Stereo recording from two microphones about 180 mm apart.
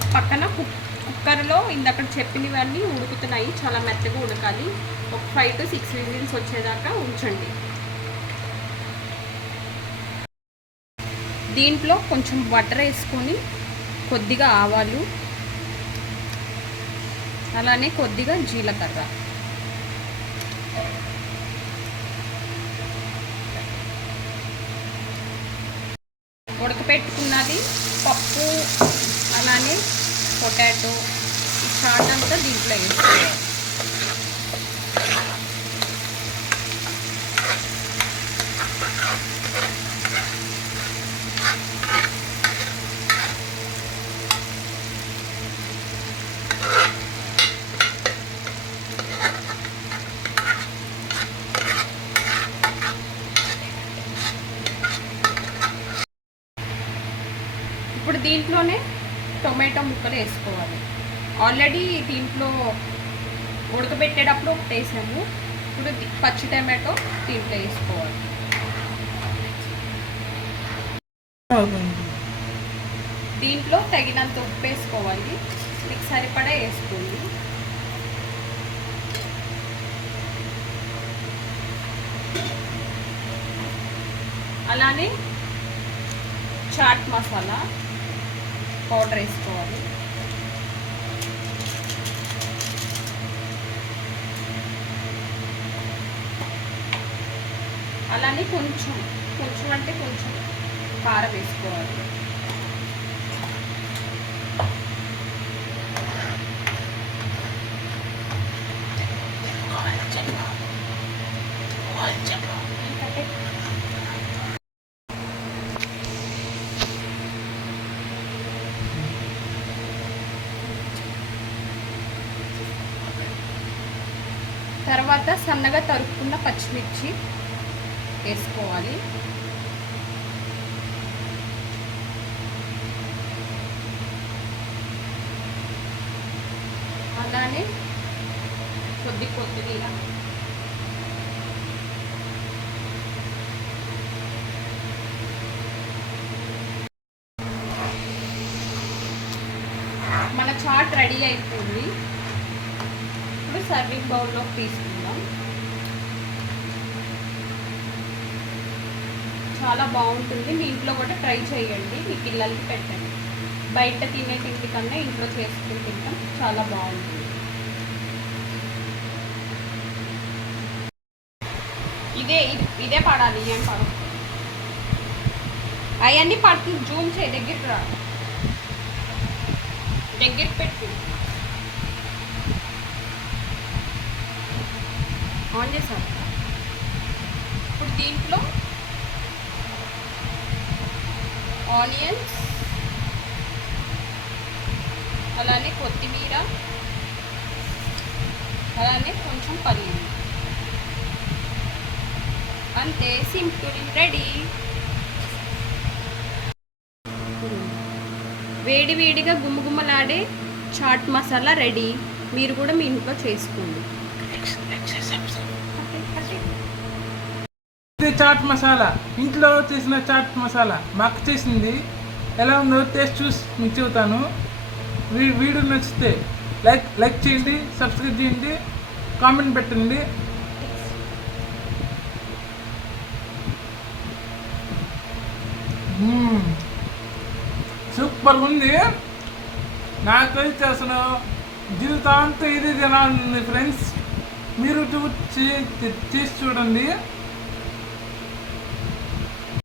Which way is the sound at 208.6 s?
45° right (ahead or behind).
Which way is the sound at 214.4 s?
Centre (ahead or behind).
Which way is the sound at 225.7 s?
15° right (ahead or behind).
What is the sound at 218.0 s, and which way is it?
Speech, 20° right (ahead or behind).